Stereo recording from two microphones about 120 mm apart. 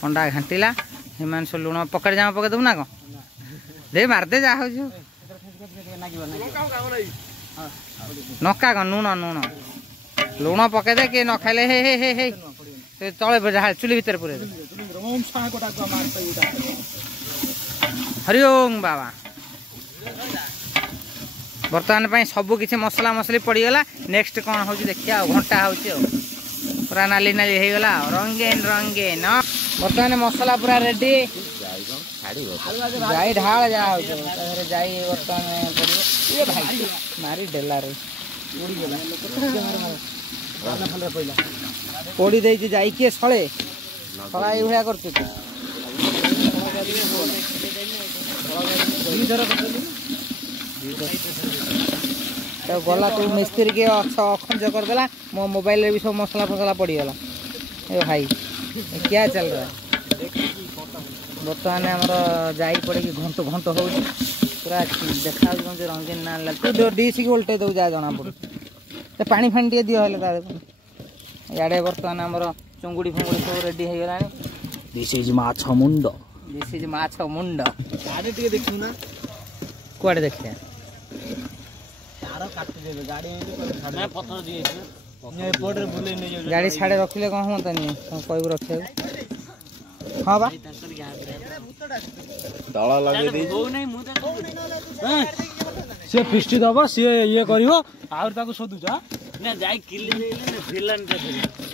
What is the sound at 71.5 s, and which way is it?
Speech, 10° right (ahead or behind).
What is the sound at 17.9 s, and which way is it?
Stir, centre (ahead or behind).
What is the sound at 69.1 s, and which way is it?
Speech, 40° right (ahead or behind).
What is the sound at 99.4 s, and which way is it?
Speech, 35° left (ahead or behind).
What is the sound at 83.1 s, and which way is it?
Speech, 35° right (ahead or behind).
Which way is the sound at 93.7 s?
20° left (ahead or behind).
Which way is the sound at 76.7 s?
15° right (ahead or behind).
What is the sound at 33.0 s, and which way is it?
Speech, 15° right (ahead or behind).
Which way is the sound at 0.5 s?
5° right (ahead or behind).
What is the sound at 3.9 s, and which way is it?
Speech, 5° right (ahead or behind).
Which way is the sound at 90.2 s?
30° right (ahead or behind).